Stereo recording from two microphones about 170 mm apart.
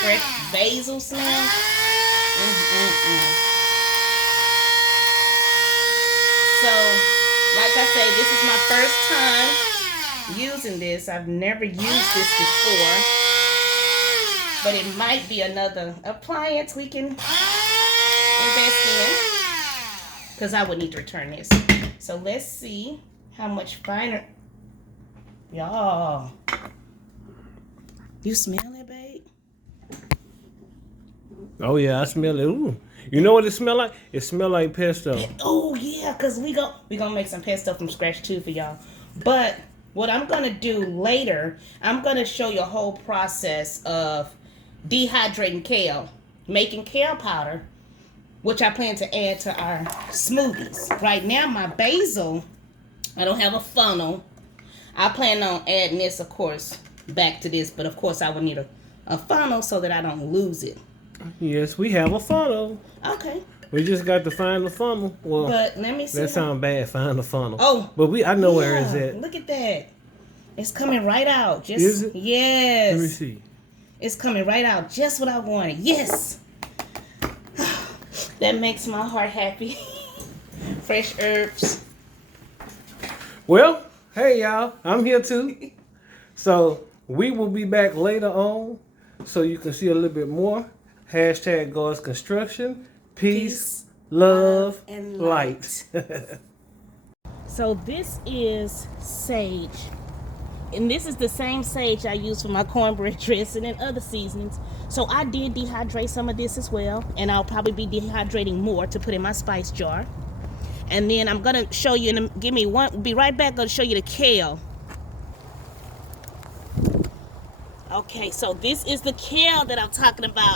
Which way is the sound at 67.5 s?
40° left (ahead or behind).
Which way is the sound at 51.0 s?
50° left (ahead or behind).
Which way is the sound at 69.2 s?
40° left (ahead or behind).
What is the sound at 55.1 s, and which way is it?
Speech, 35° left (ahead or behind).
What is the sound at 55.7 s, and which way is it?
Speech, 20° left (ahead or behind).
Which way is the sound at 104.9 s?
35° left (ahead or behind).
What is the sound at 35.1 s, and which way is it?
Speech, 40° left (ahead or behind).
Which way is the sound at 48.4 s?
40° left (ahead or behind).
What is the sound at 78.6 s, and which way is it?
A woman's voice, 35° left (ahead or behind).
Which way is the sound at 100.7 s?
10° left (ahead or behind).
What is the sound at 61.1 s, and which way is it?
Speech, 10° left (ahead or behind).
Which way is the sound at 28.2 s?
60° left (ahead or behind).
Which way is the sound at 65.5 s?
40° left (ahead or behind).